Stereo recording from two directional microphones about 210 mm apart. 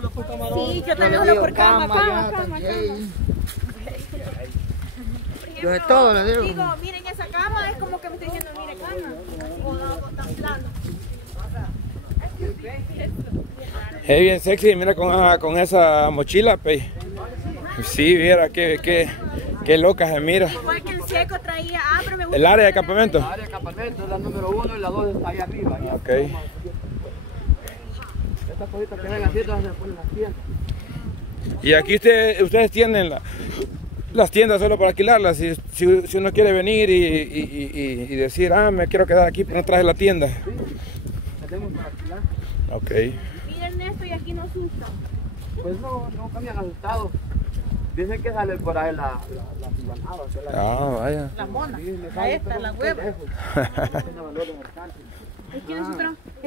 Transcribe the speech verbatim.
Sí, yo también hablo por cama, cama, cama, cama. Yo de todo le digo. Digo, miren esa cama, es como que me estoy diciendo, mire cama. O no, tan plano. Es bien sexy, mira con, con esa mochila, pe. Sí, mira, qué, qué, qué loca se mira. Igual que el seco traía, ah, pero me gusta. ¿El área de campamento? El área de campamento es la número uno y la dos está ahí arriba. Ok. Estas cositas que ven así, todas se ponen las tiendas. Y aquí usted, ustedes tienen la, las tiendas solo para alquilarlas. Si, si, si uno quiere venir y, y, y, y decir, ah, me quiero quedar aquí, pero no traje la tienda. Sí, tenemos para alquilar. Ok. Miren esto y aquí no asusta. Pues no, no cambian asustados. Dicen que sale por ahí la ciguanada. La, la, ah, vaya. La mona. Sí, la esta, la hueva. Tiene valor de mercante. ¿Y quién es otra?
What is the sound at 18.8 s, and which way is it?
Speech, 40° left (ahead or behind).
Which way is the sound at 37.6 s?
40° left (ahead or behind).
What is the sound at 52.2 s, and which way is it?
Speech, 50° right (ahead or behind).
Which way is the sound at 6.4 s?
45° left (ahead or behind).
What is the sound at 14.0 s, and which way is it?
Speech, 35° left (ahead or behind).